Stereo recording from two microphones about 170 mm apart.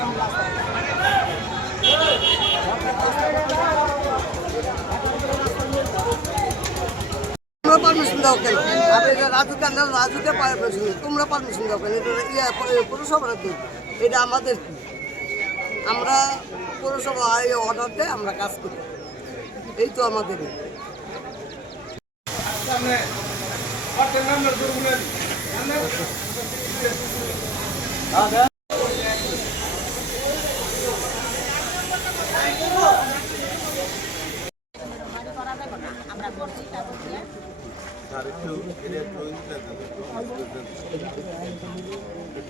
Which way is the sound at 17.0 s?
Centre (ahead or behind).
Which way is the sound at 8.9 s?
10° left (ahead or behind).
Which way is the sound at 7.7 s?
5° left (ahead or behind).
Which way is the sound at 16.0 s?
35° left (ahead or behind).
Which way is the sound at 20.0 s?
5° left (ahead or behind).